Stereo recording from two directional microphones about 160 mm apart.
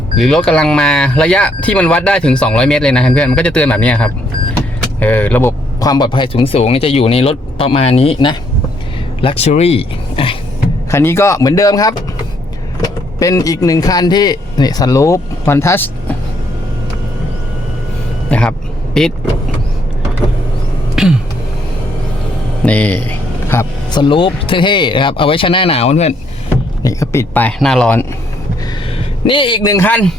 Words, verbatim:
หรือรถกำลังมาระยะที่มันวัดได้ถึงสองร้อยเมตรเลยนะเพื่อนๆมันก็จะเตือนแบบนี้ครับเออระบบความปลอดภัยสูงๆนี่จะอยู่ในรถประมาณนี้นะ Luxury คันนี้ก็เหมือนเดิมครับเป็นอีกหนึ่งคันที่นี่ซันรูฟวันทัชนะครับปิด นี่ครับซันรูฟเท่ๆนะครับเอาไว้ชั้นหน้าหนาวเพื่อนนี่ก็ปิดไปหน้าร้อนนี่อีกหนึ่งคัน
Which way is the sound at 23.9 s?
30° left (ahead or behind).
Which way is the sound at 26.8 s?
20° left (ahead or behind).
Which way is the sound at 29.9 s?
5° left (ahead or behind).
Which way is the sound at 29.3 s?
30° left (ahead or behind).